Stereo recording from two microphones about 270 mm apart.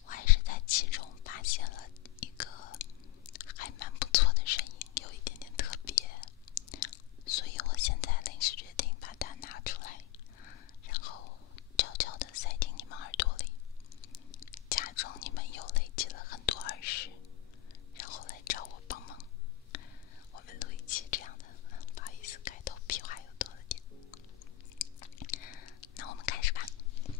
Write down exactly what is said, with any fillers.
我还是在其中发现了一个还蛮不错的声音，有一点点特别，所以我现在临时决定把它拿出来，然后悄悄地塞进你们耳朵里，假装你们又累积了很多耳屎，然后来找我帮忙。我们录一期这样的，不好意思，开头屁话又多了点。那我们开始吧。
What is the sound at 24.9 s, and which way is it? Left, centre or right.
Whispering, left.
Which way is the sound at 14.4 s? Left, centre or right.
Left.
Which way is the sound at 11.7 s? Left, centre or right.
Left.